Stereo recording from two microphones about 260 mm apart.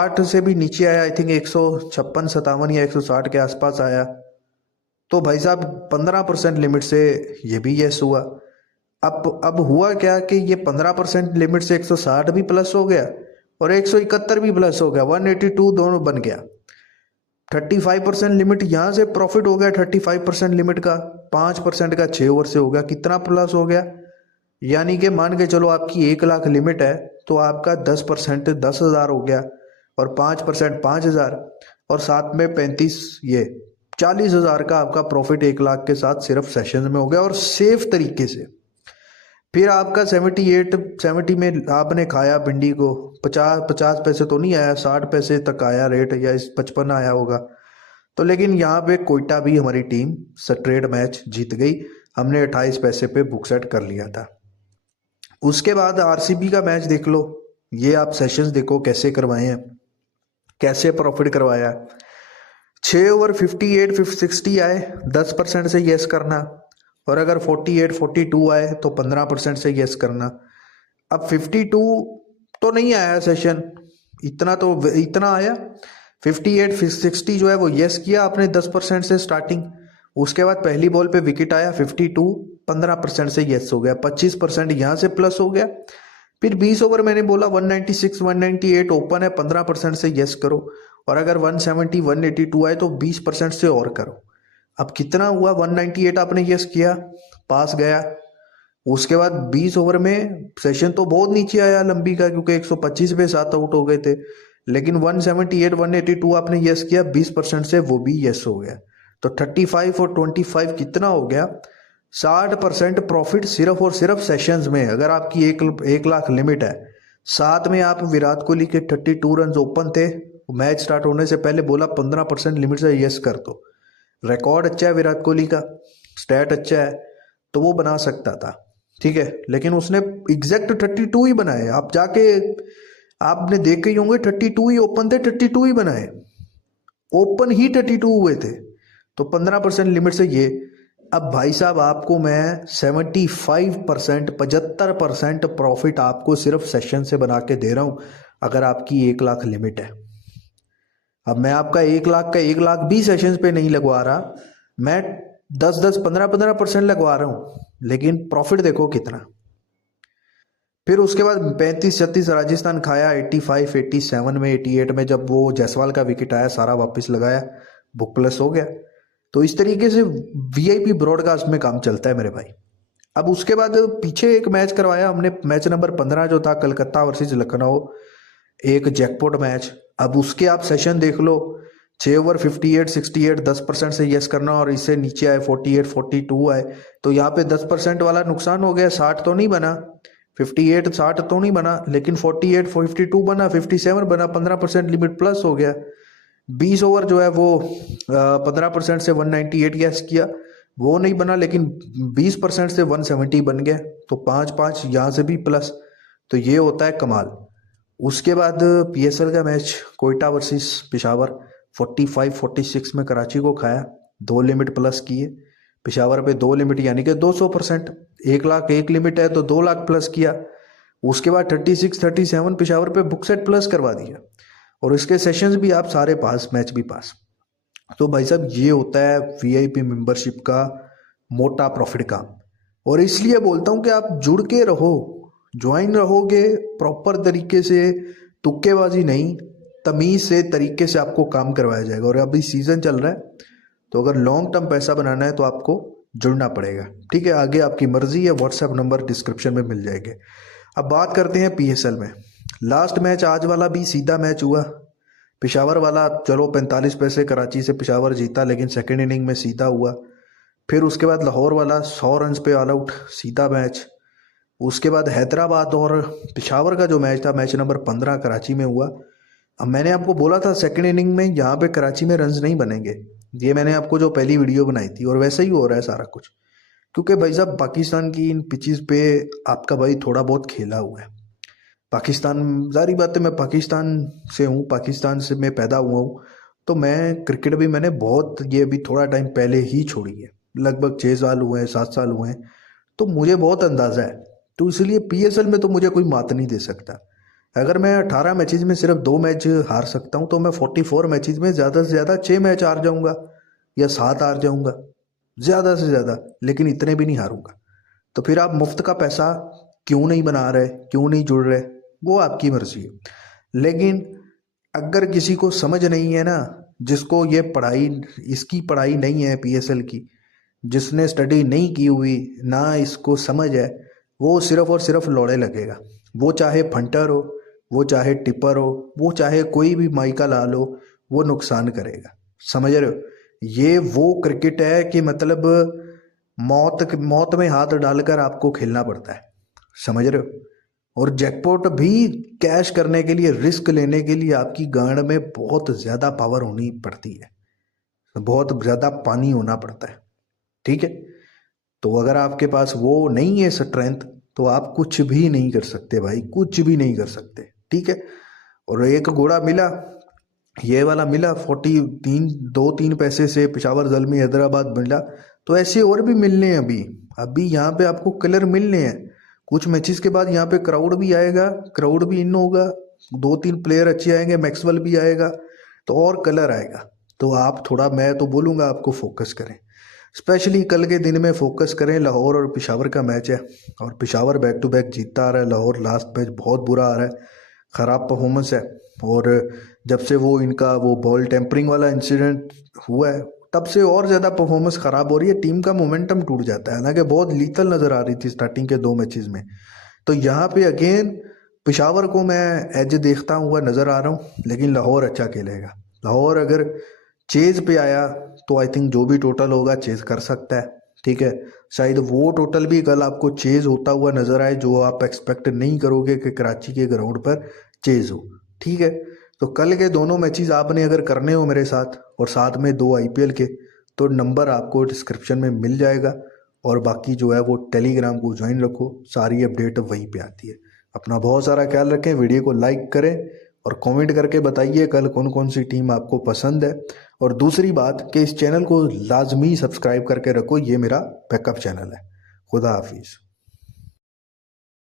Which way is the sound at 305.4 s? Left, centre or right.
Left.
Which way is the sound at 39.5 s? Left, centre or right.
Left.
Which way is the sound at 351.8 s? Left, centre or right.
Left.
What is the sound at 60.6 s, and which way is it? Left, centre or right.
A man's voice, left.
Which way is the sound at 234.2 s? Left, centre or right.
Left.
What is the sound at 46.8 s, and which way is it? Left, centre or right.
A man's voice, left.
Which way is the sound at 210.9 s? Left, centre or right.
Left.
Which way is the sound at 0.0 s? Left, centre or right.
Left.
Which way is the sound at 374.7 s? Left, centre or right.
Left.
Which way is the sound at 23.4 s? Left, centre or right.
Left.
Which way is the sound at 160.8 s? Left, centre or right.
Left.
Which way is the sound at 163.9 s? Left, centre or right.
Left.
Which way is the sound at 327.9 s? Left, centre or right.
Left.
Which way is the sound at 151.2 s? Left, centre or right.
Left.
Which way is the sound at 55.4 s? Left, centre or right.
Left.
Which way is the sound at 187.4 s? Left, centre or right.
Left.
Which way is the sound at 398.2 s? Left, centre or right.
Left.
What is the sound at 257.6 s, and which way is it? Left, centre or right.
Speech, left.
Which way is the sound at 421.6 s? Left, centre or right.
Left.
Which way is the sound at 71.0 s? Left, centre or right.
Left.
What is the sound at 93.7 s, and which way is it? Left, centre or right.
A man's voice, left.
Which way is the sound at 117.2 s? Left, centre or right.
Left.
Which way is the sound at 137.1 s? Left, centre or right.
Left.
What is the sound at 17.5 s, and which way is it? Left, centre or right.
A man's voice, left.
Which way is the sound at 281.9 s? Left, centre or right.
Left.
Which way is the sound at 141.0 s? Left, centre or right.
Left.